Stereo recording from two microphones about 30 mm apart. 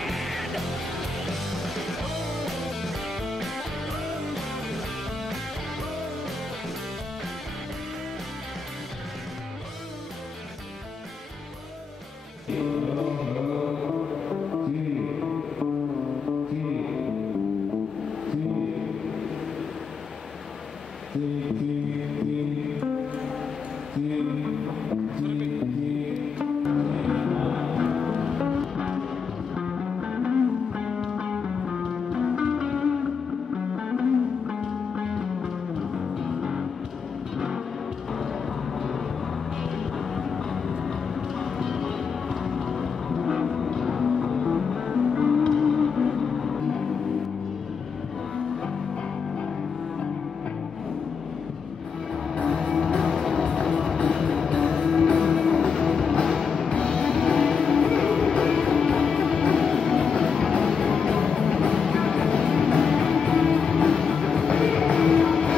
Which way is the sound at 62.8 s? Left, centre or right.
Centre.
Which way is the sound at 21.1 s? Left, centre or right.
Centre.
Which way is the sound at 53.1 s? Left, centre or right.
Centre.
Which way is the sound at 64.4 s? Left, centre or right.
Left.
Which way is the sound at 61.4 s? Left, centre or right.
Centre.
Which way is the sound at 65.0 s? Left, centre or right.
Centre.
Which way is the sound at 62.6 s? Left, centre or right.
Left.